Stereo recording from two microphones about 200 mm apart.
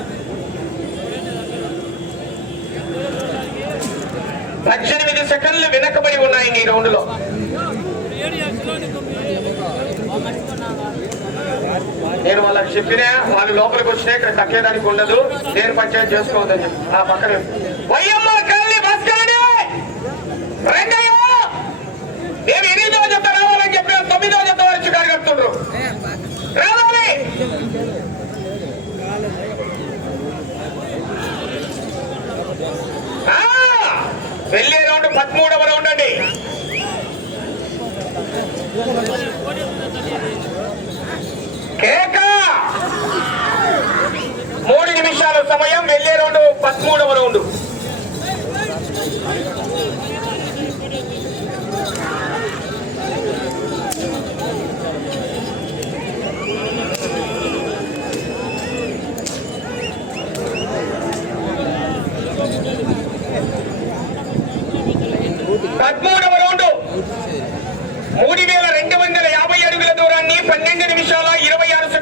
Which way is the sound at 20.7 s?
50° left (ahead or behind).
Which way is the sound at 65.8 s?
60° right (ahead or behind).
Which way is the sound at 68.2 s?
60° right (ahead or behind).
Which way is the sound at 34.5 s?
55° left (ahead or behind).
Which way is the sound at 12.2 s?
55° left (ahead or behind).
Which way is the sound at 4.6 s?
55° left (ahead or behind).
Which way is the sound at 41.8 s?
55° left (ahead or behind).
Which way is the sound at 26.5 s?
50° left (ahead or behind).